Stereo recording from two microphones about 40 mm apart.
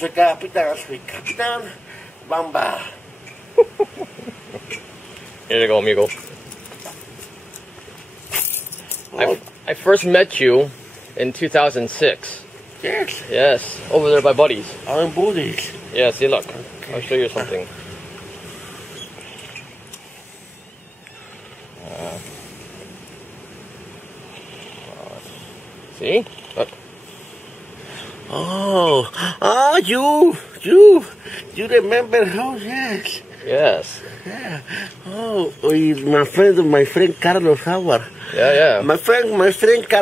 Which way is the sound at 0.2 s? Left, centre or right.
Left.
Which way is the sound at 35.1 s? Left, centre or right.
Left.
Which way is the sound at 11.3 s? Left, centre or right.
Left.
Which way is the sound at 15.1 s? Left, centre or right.
Left.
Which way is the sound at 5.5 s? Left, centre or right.
Centre.